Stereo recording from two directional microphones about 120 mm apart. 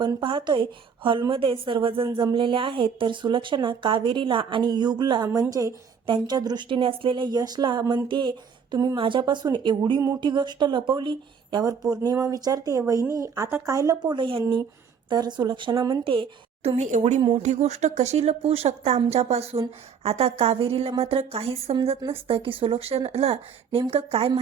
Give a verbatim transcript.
पण पाहतोय हॉलमध्ये सर्वजण जमलेले आहेत तर सुलक्षणा कावेरीला आणि युगला म्हणजे त्यांच्या दृष्टीने असलेल्या यशला म्हणते, तुम्ही माझ्यापासून एवढी मोठी गोष्ट लपवली. यावर पौर्णिमा विचारते, वहिनी आता काय लपवलं ह्यांनी? तर सुलक्षणा म्हणते, तुम्ही एवढी मोठी गोष्ट कशी लपवू शकता आमच्यापासून? आता कावेरीला मात्र काहीच समजत नसतं की सुलक्षणाला नेमकं काय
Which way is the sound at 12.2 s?
30° right (ahead or behind).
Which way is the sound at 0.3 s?
45° right (ahead or behind).